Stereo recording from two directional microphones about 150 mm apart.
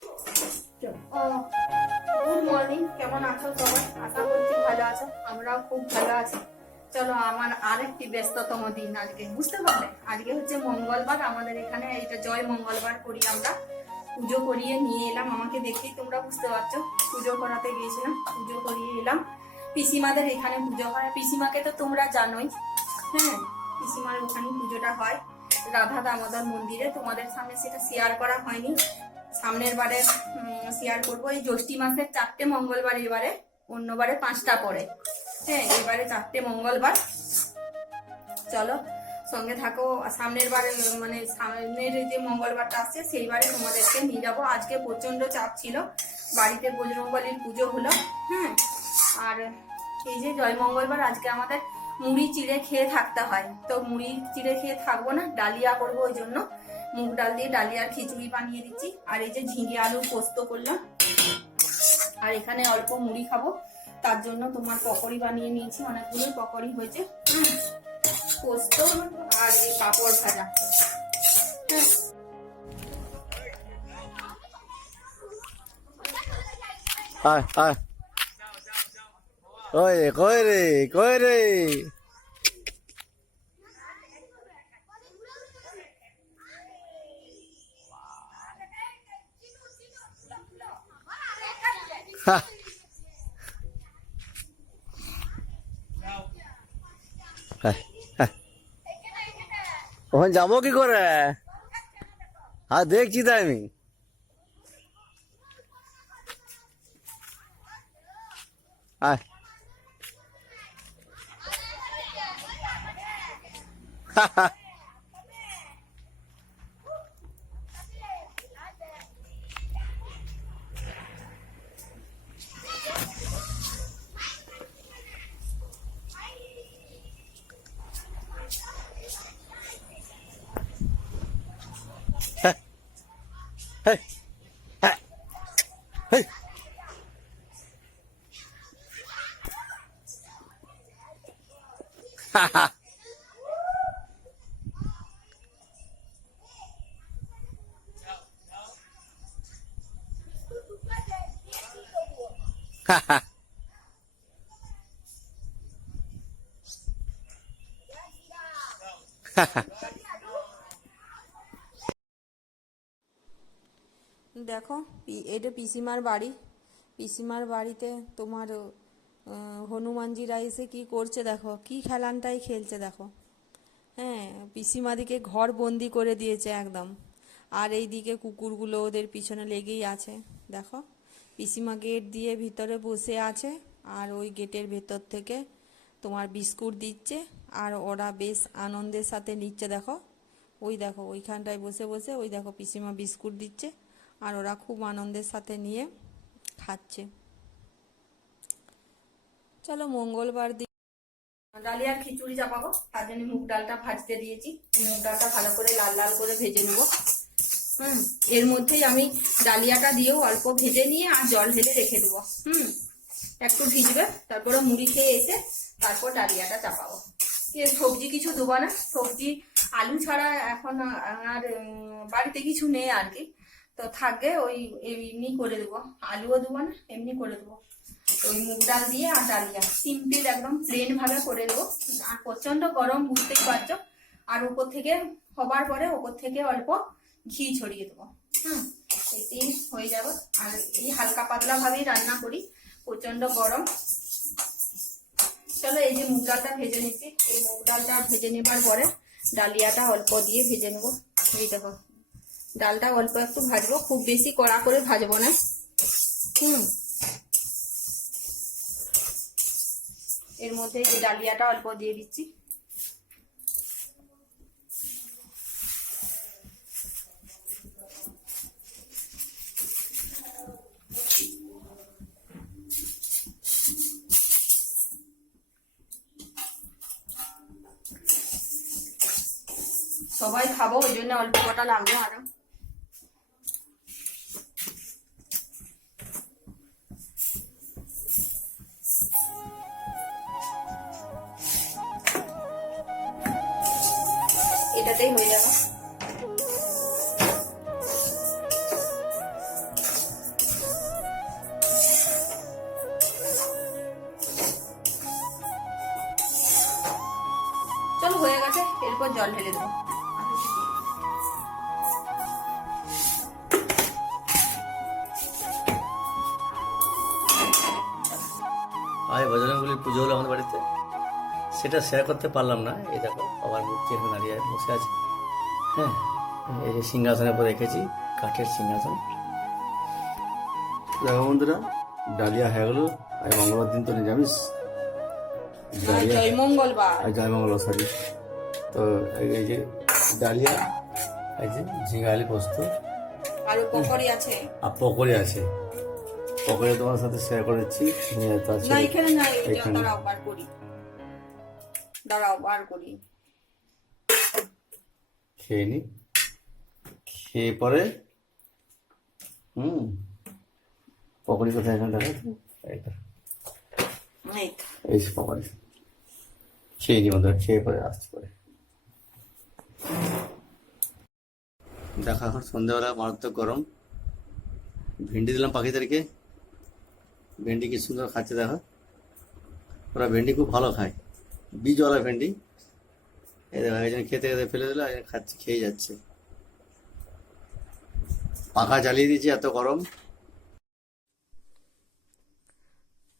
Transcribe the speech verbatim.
Good morning, কেমন আছো সবাই? আশা করছি ভালো আছো, আমরাও খুব ভালো আছি। চলো, আমার আরেকটি ব্যস্ততম দিন আজকে, বুঝতে পারলে? আজকে হচ্ছে মঙ্গলবার, আমাদের এখানে এটা জয় মঙ্গলবার করি আমরা। পুজো করিয়ে নিয়ে এলাম, আমাকে দেখেই তোমরা বুঝতে পারছো, পুজো করাতে গিয়েছিলাম, পুজো করিয়ে এলাম। পিসিমাদের এখানে পুজো হয়, পিসিমাকে তো তোমরা জানোই। হ্যাঁ, পিসিমার ওখানে পুজোটা হয় রাধা দামোদর মন্দিরে। তোমাদের সামনে সেটা শেয়ার করা হয়নি, সামনের বারে শেয়ার করবো। এই জ্যৈষ্ঠী মাসের চারটে মঙ্গলবার, এবারে অন্যবারে পাঁচটা পরে। হ্যাঁ, এবারে চারটে মঙ্গলবার। চলো সঙ্গে থাকো। সামনের বারে মানে সামনের যে মঙ্গলবারটা আসছে সেইবারে তোমাদেরকে নিয়ে যাবো। আজকে প্রচন্ড চাপ ছিল, বাড়িতে বজরংবলীর পুজো হলো। হ্যাঁ, আর এই যে জয় মঙ্গলবার, আজকে আমাদের মুড়ি চিড়ে খেয়ে থাকতে হয়, তো মুড়ি চিড়ে খেয়ে থাকবো না, ডালিয়া করবো। ওই জন্য মুগ ডাল দিয়ে ডালিয়ার খিচুড়ি বানিয়ে দিচ্ছি। আর এই যে ঝিঙে আলু পোস্ত করলাম, আর এখানে অল্প মুড়ি খাবো, তার জন্য তোমার পকোড়ি বানিয়ে নিয়েছি, অনেকগুলো পকোড়ি হয়েছে। পোস্ত আর এই পাঁপড় ভাজা। আয় আয় ওই কই রে কই রে ওখানে যাবো কি করে? হ্যাঁ দেখছি তাই আমি। আয় Hey, hey, hey. Ha ha. Ha ha. Ha ha. দেখো, এটা পিসিমার বাড়ি। পিসিমার বাড়িতে তোমার হনুমানজিরা এসে কি করছে দেখো, কি খেলানটাই খেলছে দেখো। হ্যাঁ, পিসিমাদিকে ঘর বন্দি করে দিয়েছে একদম। আর এই দিকে কুকুরগুলো ওদের পিছনে লেগেই আছে। দেখো, পিসিমা গেট দিয়ে ভিতরে বসে আছে, আর ওই গেটের ভেতর থেকে তোমার বিস্কুট দিচ্ছে, আর ওরা বেশ আনন্দের সাথে নিচ্ছে। দেখো, ওই দেখো ওইখানটায় বসে বসে ওই দেখো পিসিমা বিস্কুট দিচ্ছে, আর ওরা খুব আনন্দের সাথে নিয়ে খাচ্ছে। চলো মঙ্গলবার দিন ডালিয়া আর খিচুড়ি চাপাবো, তার জন্য মুগ ডালটা ভাজতে দিয়েছি। মুগ ডালটা ভালো করে লাল লাল করে ভেজে নেবো। হুম এর মধ্যেই আমি ডালিয়াটা দিয়েও অল্প ভেজে নিয়ে আর জল ঢেলে রেখে দেবো। হুম একটু ভিজবে, তারপরে মুড়ি খেয়ে এসে তারপর ডালিয়াটা চাপাবো। সবজি কিছু দেবো না, সবজি আলু ছাড়া এখন আর বাড়িতে কিছু নেই আর কি, তো থাকে ওই এমনি করে দেবো। আলুও দেবো না, এমনি করে দেবো। ওই মুগ ডাল দিয়ে আর ডালিয়া সিম্পল একদম প্লেন ভাবে করে দেবো। আর প্রচন্ড গরম বুঝতেই পারছো, আর উপর থেকে হবার পরে উপর থেকে অল্প ঘি ছড়িয়ে দেবো। হুম এতেই হয়ে যাবে। আর এই হালকা পাতলা ভাবেই রান্না করি, প্রচন্ড গরম। চলো এই যে মুগ ডালটা ভেজে নিচ্ছি, এই মুগ ডালটা ভেজে নেবার পরে ডালিয়াটা অল্প দিয়ে ভেজে নেবো। এই দেখো ডালটা অল্প একটু ভাজবো, খুব বেশি কড়া করে ভাজবো না। হুম এর মধ্যে এই ডালিয়াটা অল্প দিয়ে দিচ্ছি। সবাই খাবো ওই জন্য অল্প কটা লাগবে আরো। এটাতেই হয়ে যাবে। চলো হয়ে গেছে, এরপর জল ঢেলে দেবো। আজ বজরংবলীর পুজো হলো আমাদের বাড়িতে, সেটা শেয়ার করতে পারলাম না। এই দেখো বাবার মূর্তি এখানে দাঁড়িয়ে বসে আছে। হ্যাঁ এই যে সিংহাসনের উপর রেখেছি, কাঠের সিংহাসন। দেখো বন্ধুরা ডালিয়া হয়ে গেলো। আজ মঙ্গলবার দিন তো নিরামিষ, জয় মঙ্গলবার, জয় মঙ্গলবার সরি। তো এই যে ডালিয়া, এই যে ঝিঙা আলু পোস্ত, আর পকোড়ি আছে। আর পকোড়ি আছে, পকোড়ি তোমার সাথে শেয়ার করেছি। না এখানে না, দাঁড়াও বার করি, দাঁড়াও বার করি। খেয়ে নি, খেয়ে পরে হুম পকোড়ি কোথায় এখানে দেখা এইটা, এই পকোড়ি খেয়ে নি মধ্যে, খেয়ে পরে আসতে পরে দেখা। এখন সন্ধ্যাবেলা মারাত্মক গরম। ভেন্ডি দিলাম পাখিদেরকে, ভেন্ডি কি সুন্দর খাচ্ছে দেখো। ওরা ভেন্ডি খুব ভালো খায়, বীজওয়ালা ভেন্ডি। এই দেখো একজন খেতে খেতে ফেলে দিল, একজন খাচ্ছে, খেয়ে যাচ্ছে। পাখা জ্বালিয়ে দিয়েছি, এত গরম।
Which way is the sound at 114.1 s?
Centre (ahead or behind).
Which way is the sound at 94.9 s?
20° left (ahead or behind).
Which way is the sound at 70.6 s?
Centre (ahead or behind).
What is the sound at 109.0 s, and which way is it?
Speech, 5° right (ahead or behind).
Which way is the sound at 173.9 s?
45° left (ahead or behind).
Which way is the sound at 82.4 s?
10° left (ahead or behind).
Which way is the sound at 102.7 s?
5° right (ahead or behind).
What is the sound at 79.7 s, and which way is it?
Speech, 5° left (ahead or behind).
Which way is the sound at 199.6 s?
40° left (ahead or behind).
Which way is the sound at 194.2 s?
55° left (ahead or behind).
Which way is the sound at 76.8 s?
5° left (ahead or behind).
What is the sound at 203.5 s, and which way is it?
Speech, centre (ahead or behind).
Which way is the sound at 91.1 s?
20° right (ahead or behind).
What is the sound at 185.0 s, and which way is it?
A woman's voice, 50° left (ahead or behind).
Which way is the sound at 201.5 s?
15° left (ahead or behind).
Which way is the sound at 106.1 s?
20° right (ahead or behind).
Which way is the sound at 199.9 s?
30° left (ahead or behind).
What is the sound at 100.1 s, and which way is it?
Speech, 5° right (ahead or behind).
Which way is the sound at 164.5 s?
20° left (ahead or behind).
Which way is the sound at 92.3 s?
5° left (ahead or behind).